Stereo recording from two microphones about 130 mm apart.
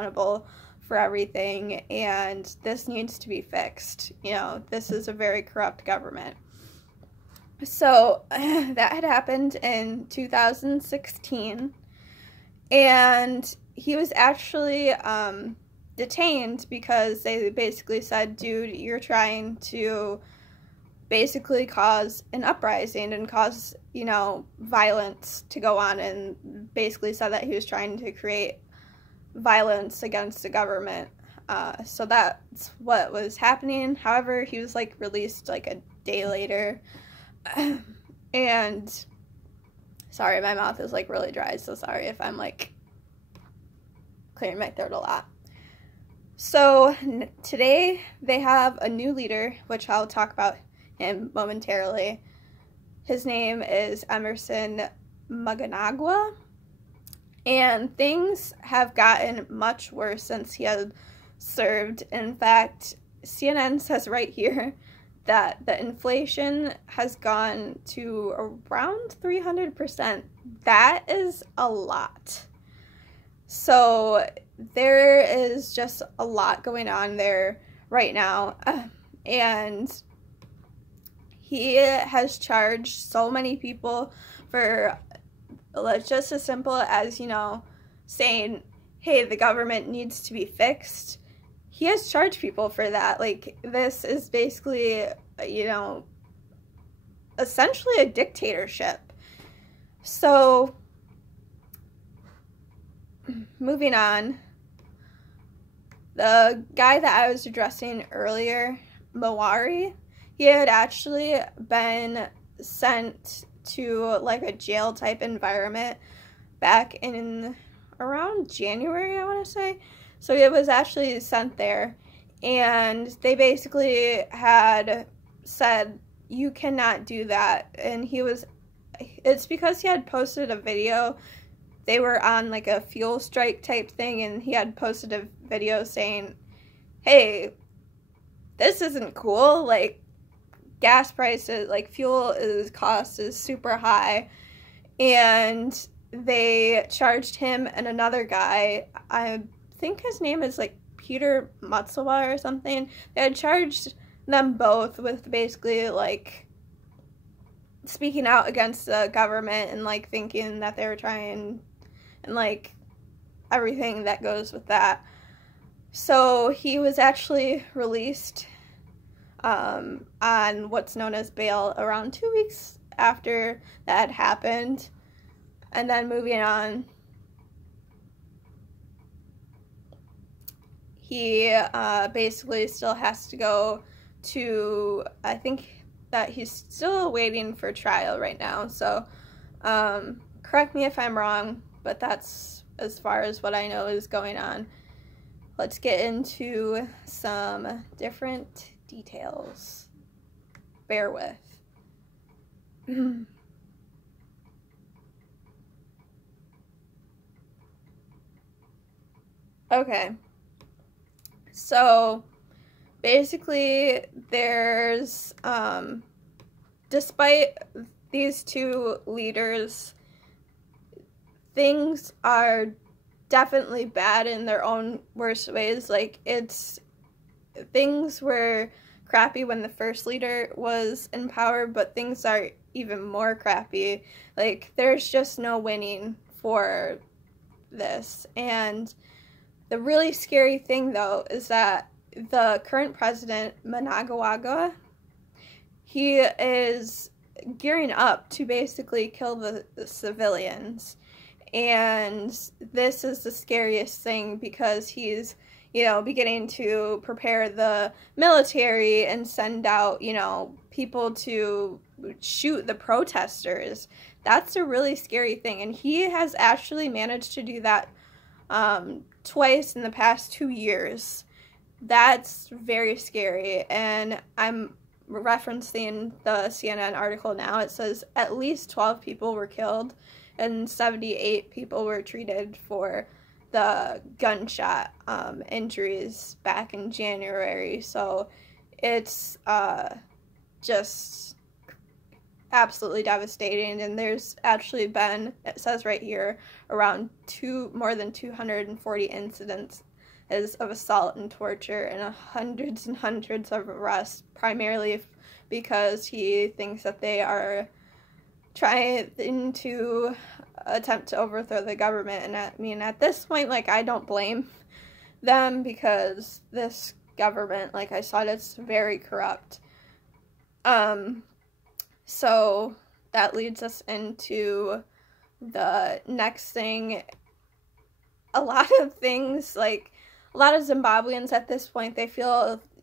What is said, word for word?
accountable for everything, and this needs to be fixed. You know, this is a very corrupt government. So that had happened in two thousand sixteen, and he was actually um, detained because they basically said, dude, you're trying to basically cause an uprising and cause, you know, violence to go on, and basically said that he was trying to create violence against the government. Uh, so that's what was happening. However, he was like released like a day later. And sorry, my mouth is like really dry, so sorry if I'm like clearing my throat a lot. So today they have a new leader, which I'll talk about him momentarily. His name is Emmerson Mnangagwa, and things have gotten much worse since he had served. In fact, C N N says right here that the inflation has gone to around three hundred percent. That is a lot. So there is just a lot going on there right now. And he has charged so many people for just as simple as, you know, saying, hey, the government needs to be fixed. He has charged people for that. Like, this is basically, you know, essentially a dictatorship. So, moving on, the guy that I was addressing earlier, Mawari, he had actually been sent to like a jail type environment back in around January, I want to say. So it was actually sent there, and they basically had said, you cannot do that. And he was, it's because he had posted a video. They were on like a fuel strike type thing, and he had posted a video saying, hey, this isn't cool. Like, gas prices, like fuel is cost is super high. And they charged him and another guy, I think his name is like Peter Matsuwa or something. They had charged them both with basically like speaking out against the government and like thinking that they were trying, and like everything that goes with that. So he was actually released um, on what's known as bail around two weeks after that happened. And then moving on, he uh, basically still has to go to, I think that he's still waiting for trial right now, so um, correct me if I'm wrong, but that's as far as what I know is going on. Let's get into some different details. Bear with. Okay. So basically there's, um, despite these two leaders, things are definitely bad in their own worst ways. Like, it's, things were crappy when the first leader was in power, but things are even more crappy. Like, there's just no winning for this. And the really scary thing, though, is that the current president, Mnangagwa, he is gearing up to basically kill the, the civilians. And this is the scariest thing, because he's, you know, beginning to prepare the military and send out, you know, people to shoot the protesters. That's a really scary thing. And he has actually managed to do that um, twice in the past two years. That's very scary. And I'm referencing the C N N article now. It says at least twelve people were killed and seventy-eight people were treated for the gunshot um, injuries back in January. So it's uh, just absolutely devastating. And there's actually been, it says right here, around two more than two hundred forty incidents as of assault and torture, and hundreds and hundreds of arrests, primarily because he thinks that they are trying to attempt to overthrow the government. And I mean, at this point, like, I don't blame them, because this government, like I said, it's very corrupt. Um, so that leads us into the next thing. A lot of things, like, a lot of Zimbabweans at this point, they feel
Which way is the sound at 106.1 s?
20° left (ahead or behind).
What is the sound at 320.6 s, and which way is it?
A woman's voice, 20° left (ahead or behind).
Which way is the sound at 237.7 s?
20° left (ahead or behind).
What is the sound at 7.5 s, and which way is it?
A woman's voice, 20° left (ahead or behind).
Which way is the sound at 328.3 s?
20° left (ahead or behind).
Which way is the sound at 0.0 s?
20° left (ahead or behind).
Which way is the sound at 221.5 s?
20° left (ahead or behind).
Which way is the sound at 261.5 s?
15° left (ahead or behind).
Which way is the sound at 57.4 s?
20° left (ahead or behind).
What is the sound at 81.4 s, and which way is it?
A woman's voice, 20° left (ahead or behind).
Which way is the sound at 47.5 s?
20° left (ahead or behind).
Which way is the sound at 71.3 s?
25° left (ahead or behind).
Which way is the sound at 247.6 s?
15° left (ahead or behind).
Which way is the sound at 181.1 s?
20° left (ahead or behind).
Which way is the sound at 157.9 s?
20° left (ahead or behind).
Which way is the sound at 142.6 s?
15° left (ahead or behind).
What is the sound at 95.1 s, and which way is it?
A woman's voice, 20° left (ahead or behind).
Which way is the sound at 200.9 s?
15° left (ahead or behind).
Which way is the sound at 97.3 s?
20° left (ahead or behind).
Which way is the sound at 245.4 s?
20° left (ahead or behind).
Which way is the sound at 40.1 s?
20° left (ahead or behind).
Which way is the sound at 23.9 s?
20° left (ahead or behind).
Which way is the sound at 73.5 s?
25° left (ahead or behind).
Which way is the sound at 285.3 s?
20° left (ahead or behind).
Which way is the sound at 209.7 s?
10° left (ahead or behind).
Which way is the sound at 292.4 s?
20° left (ahead or behind).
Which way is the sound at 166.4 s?
20° left (ahead or behind).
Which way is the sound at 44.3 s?
20° left (ahead or behind).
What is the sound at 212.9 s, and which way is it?
A woman's voice, 20° left (ahead or behind).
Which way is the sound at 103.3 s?
20° left (ahead or behind).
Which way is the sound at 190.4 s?
20° left (ahead or behind).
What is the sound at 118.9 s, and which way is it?
Speech, 20° left (ahead or behind).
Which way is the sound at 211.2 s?
20° left (ahead or behind).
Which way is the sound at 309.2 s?
20° left (ahead or behind).